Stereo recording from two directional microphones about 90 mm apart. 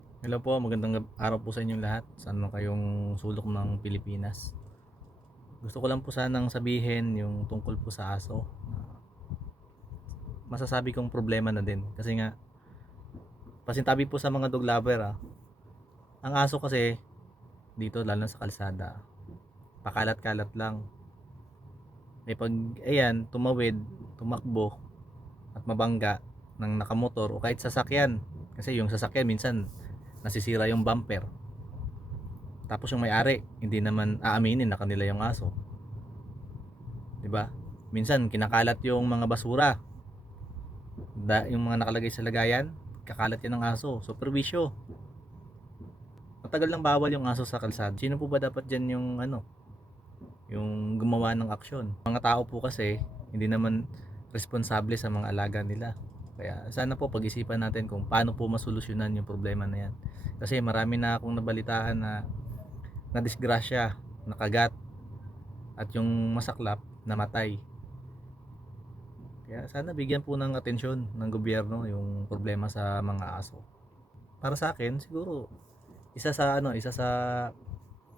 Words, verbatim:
Hello po, magandang gab- araw po sa inyong lahat. Saan man kayong sulok ng Pilipinas. Gusto ko lang po sanang sabihin yung tungkol po sa aso. Masasabi kong problema na din. Kasi nga, pasintabi po sa mga dog lover ah. Ang aso kasi, dito lalo sa kalsada, pakalat-kalat lang. May pag, ayan, tumawid, tumakbo, at mabangga ng nakamotor o kahit sasakyan. Kasi yung sasakyan minsan, nasisira yung bumper, tapos yung may-ari hindi naman aaminin na kanila yung aso, diba? Minsan kinakalat yung mga basura, da, yung mga nakalagay sa lagayan, kakalat yan ng aso. Supervisyo. Matagal lang bawal yung aso sa kalsada. Sino po ba dapat dyan yung ano, yung gumawa ng aksyon? Mga tao po kasi hindi naman responsable sa mga alaga nila. Kaya sana po pag-isipan natin kung paano po masolusyonan yung problema na yan. Kasi marami na akong nabalitaan na nadisgrasya, nakagat, at yung masaklap, namatay. Kaya sana bigyan po ng atensyon ng gobyerno yung problema sa mga aso. Para sa akin, siguro isa sa ano, isa sa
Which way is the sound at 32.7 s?
20° left (ahead or behind).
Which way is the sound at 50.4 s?
10° left (ahead or behind).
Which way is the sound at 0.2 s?
25° left (ahead or behind).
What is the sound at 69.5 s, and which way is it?
Speech, 15° left (ahead or behind).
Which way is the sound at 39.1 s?
20° left (ahead or behind).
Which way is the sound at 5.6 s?
25° left (ahead or behind).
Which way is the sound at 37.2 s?
20° left (ahead or behind).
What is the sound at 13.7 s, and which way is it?
A man's voice, 15° left (ahead or behind).